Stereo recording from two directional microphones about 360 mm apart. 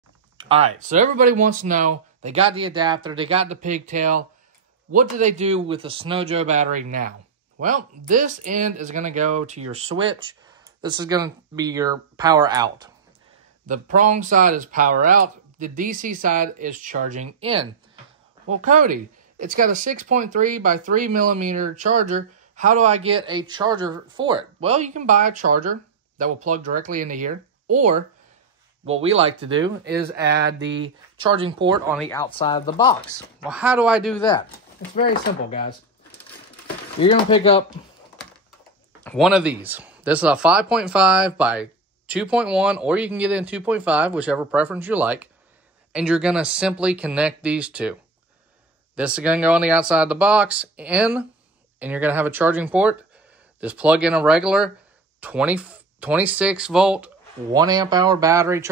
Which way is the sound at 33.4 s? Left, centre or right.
Centre.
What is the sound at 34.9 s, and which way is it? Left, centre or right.
Speech, left.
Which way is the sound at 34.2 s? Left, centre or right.
Centre.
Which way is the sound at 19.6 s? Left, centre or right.
Right.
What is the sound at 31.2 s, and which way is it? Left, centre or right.
Speech, centre.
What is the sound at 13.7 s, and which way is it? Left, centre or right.
Speech, right.